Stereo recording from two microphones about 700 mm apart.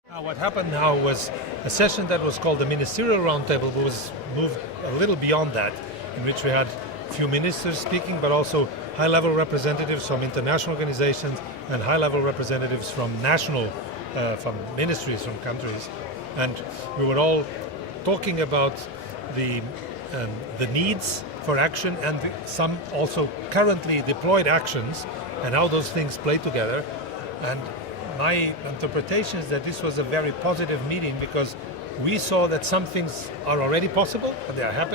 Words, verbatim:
Uh, what happened now was a session that was called the Ministerial Roundtable was moved a little beyond that, in which we had a few ministers speaking, but also high-level representatives from international organizations and high-level representatives from national, uh, from ministries, from countries. And we were all talking about the, um, the needs for action and the, some also currently deployed actions and how those things play together. And my interpretation is that this was a very positive meeting because we saw that some things are already possible and they are happening.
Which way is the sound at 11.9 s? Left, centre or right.
Right.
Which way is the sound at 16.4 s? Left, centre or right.
Right.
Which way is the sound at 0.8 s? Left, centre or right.
Right.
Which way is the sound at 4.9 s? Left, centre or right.
Right.